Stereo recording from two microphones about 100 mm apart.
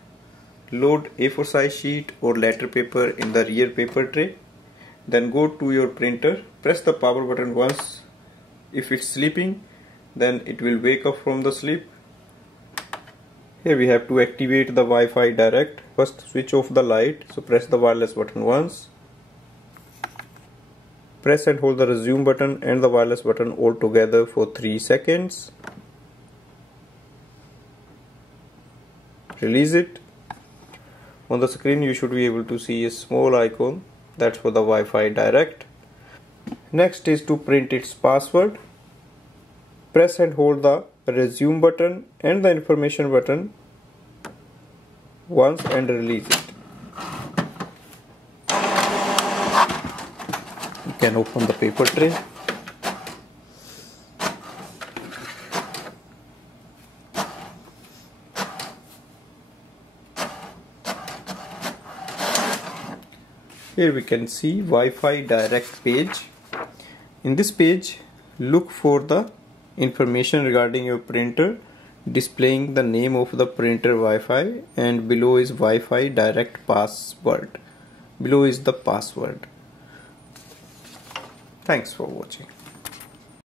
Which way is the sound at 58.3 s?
5° left (ahead or behind).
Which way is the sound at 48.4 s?
15° left (ahead or behind).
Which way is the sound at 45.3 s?
20° left (ahead or behind).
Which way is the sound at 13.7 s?
15° left (ahead or behind).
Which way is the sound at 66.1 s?
30° left (ahead or behind).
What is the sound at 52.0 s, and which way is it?
Drawer open or close, centre (ahead or behind).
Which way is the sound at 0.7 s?
35° left (ahead or behind).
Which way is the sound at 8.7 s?
45° left (ahead or behind).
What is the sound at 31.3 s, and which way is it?
Speech, 25° left (ahead or behind).